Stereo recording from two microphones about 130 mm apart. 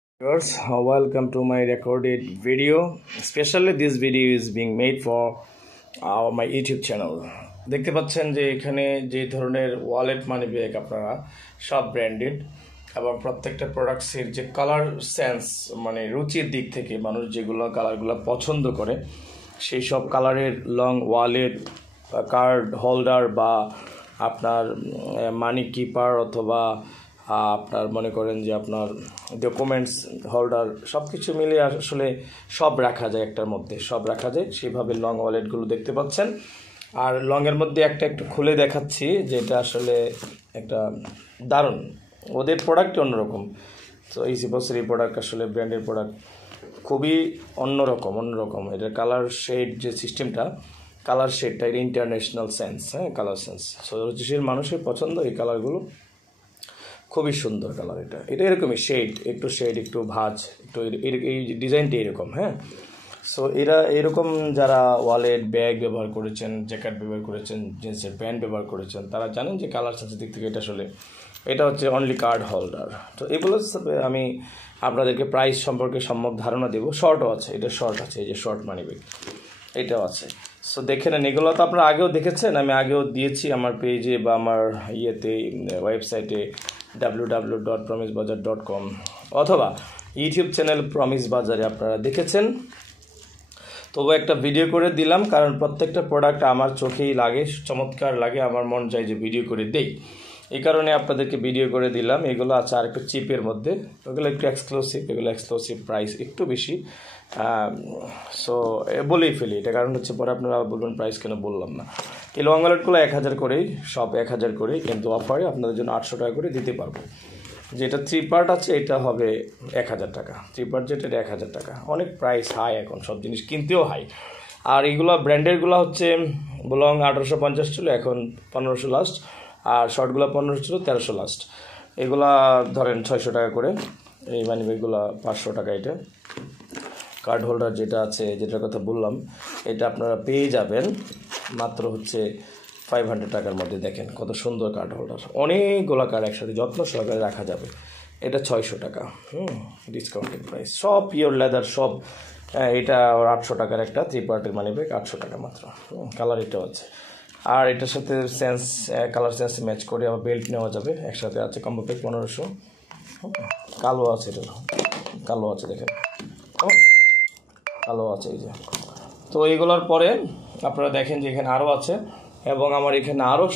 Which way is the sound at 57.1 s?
10° left (ahead or behind).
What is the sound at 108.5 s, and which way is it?
A man's voice, 5° left (ahead or behind).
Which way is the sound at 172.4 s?
10° left (ahead or behind).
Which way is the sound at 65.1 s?
20° left (ahead or behind).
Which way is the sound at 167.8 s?
5° left (ahead or behind).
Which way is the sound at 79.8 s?
15° left (ahead or behind).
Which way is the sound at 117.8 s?
15° left (ahead or behind).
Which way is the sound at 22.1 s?
15° left (ahead or behind).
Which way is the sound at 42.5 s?
15° left (ahead or behind).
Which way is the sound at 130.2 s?
15° left (ahead or behind).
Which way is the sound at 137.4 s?
15° left (ahead or behind).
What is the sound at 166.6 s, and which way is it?
Vehicle, 10° left (ahead or behind).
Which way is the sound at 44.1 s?
15° left (ahead or behind).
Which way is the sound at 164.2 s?
20° left (ahead or behind).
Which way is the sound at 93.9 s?
5° left (ahead or behind).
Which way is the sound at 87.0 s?
10° left (ahead or behind).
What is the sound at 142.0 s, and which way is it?
Speech, 20° left (ahead or behind).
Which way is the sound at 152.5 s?
20° left (ahead or behind).